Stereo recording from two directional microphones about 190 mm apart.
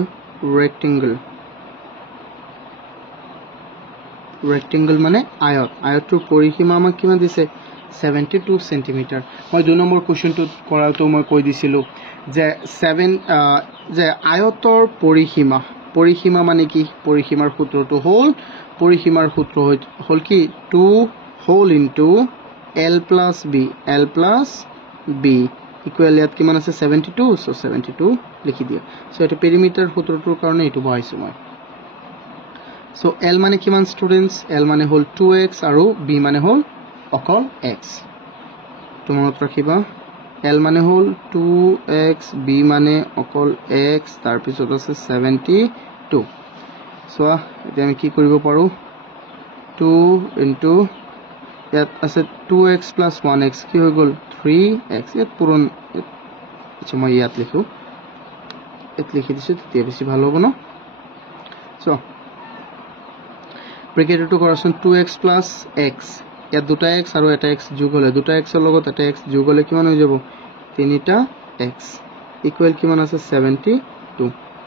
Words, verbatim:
rectangle rectangle মানে আয়ত আয়তটোৰ পৰিসীমা আমাক কিমান দিছে seventy-two centimeter মই দুই নম্বৰ কোৱেশ্চনটো কৰাটো মই কৈ দিছিলো যে seven যে আয়তৰ পৰিসীমা পৰিসীমা মানে কি পৰিসীমাৰ সূত্ৰটো হল পৰিসীমাৰ সূত্র হল কি two whole into L plus B L plus B equal ইয়াত কিমান আছে seventy-two so seventy-two লিখি দিয়া so এটা পেৰিমিটাৰ সূত্ৰটোৰ কাৰণে এটো বহাইছো মই so L মানে কিমান স্টুডেন্টস L মানে হল two x আৰু B মানে হল অকল x তো মনত ৰাখিবা L মানে হল two x B মানে অকল x তাৰ পিছত আছে seventy-two so এতিয়া আমি কি কৰিব পাৰো two into ইয়াত আছে two x plus one x কি হৈ গল three x ইয়াত পুৰণ আচ্ছা মই ইয়াত লিখো এত লিখি দিছো তেতিয়া বেছি ভালো হ'ব ন so ব্র্যাকেট টু কৰাচোন two x plus x ইয়াত দুটা x আৰু এটা x যোগ হলে দুটা x ৰ লগত এটা x যোগ হলে কিমান হৈ যাব তিনিটা x ইকুৱেল কিমান আছে seventy-two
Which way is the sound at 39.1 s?
70° right (ahead or behind).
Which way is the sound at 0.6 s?
85° right.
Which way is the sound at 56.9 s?
65° right (ahead or behind).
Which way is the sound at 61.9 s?
75° right (ahead or behind).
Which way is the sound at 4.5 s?
75° right (ahead or behind).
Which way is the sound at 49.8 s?
75° right (ahead or behind).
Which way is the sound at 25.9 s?
85° right.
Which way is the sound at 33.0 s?
60° right (ahead or behind).